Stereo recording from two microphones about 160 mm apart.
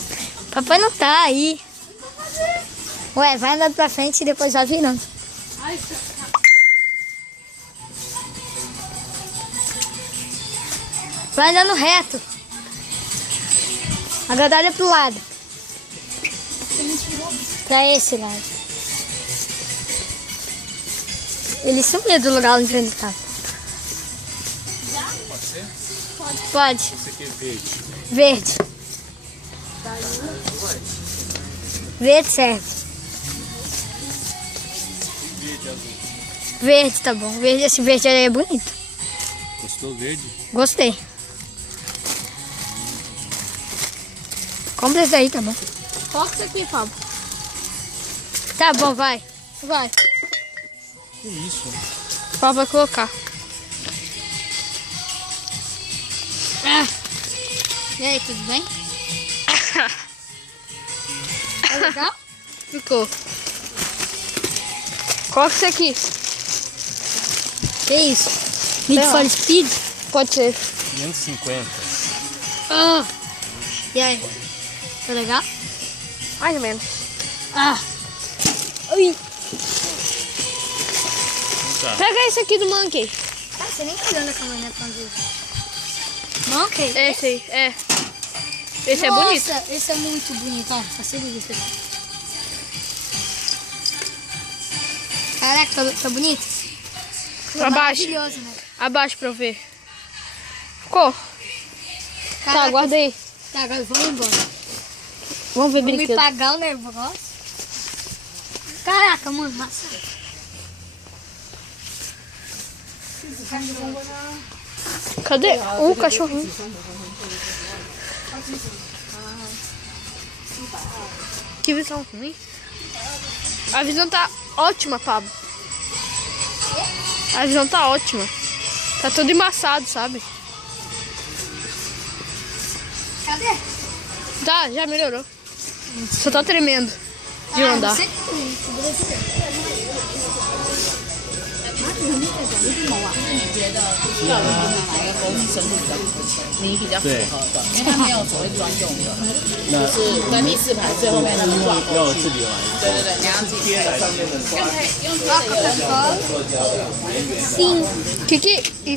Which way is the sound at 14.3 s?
15° right (ahead or behind).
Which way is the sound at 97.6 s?
Centre (ahead or behind).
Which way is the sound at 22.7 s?
15° right (ahead or behind).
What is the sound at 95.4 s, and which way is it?
Speech, 15° right (ahead or behind).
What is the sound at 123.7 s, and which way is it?
Speech, 25° right (ahead or behind).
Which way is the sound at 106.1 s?
25° right (ahead or behind).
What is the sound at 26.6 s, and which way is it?
Speech, 5° right (ahead or behind).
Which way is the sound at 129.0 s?
20° right (ahead or behind).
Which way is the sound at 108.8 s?
10° right (ahead or behind).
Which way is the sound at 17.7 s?
25° right (ahead or behind).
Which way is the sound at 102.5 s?
35° right (ahead or behind).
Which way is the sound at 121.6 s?
15° right (ahead or behind).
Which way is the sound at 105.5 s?
35° right (ahead or behind).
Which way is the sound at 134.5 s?
25° right (ahead or behind).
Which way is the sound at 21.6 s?
20° right (ahead or behind).